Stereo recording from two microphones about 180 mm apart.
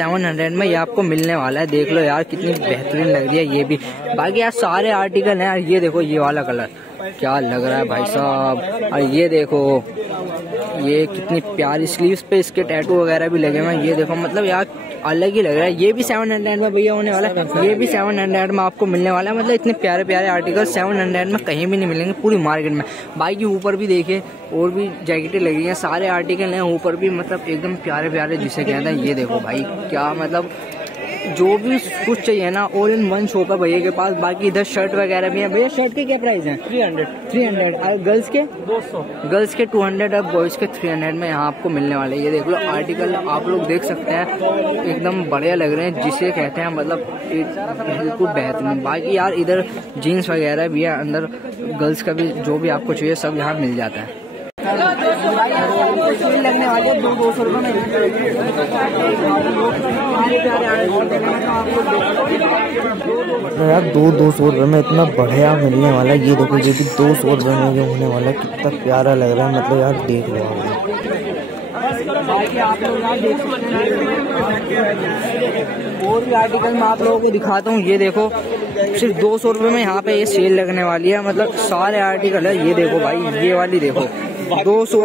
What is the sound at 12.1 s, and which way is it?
A man's voice, centre (ahead or behind).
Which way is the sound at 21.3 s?
Centre (ahead or behind).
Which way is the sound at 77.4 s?
15° left (ahead or behind).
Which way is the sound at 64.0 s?
25° right (ahead or behind).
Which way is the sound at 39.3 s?
Centre (ahead or behind).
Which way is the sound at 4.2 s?
Centre (ahead or behind).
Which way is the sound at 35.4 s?
25° right (ahead or behind).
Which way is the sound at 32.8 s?
20° right (ahead or behind).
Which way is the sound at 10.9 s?
10° right (ahead or behind).